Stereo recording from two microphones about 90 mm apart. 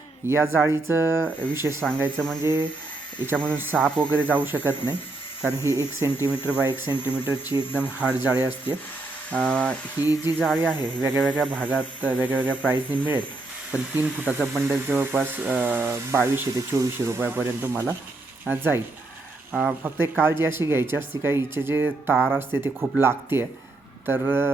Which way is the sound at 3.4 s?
20° right (ahead or behind).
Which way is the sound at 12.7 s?
20° right (ahead or behind).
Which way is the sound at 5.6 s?
35° right (ahead or behind).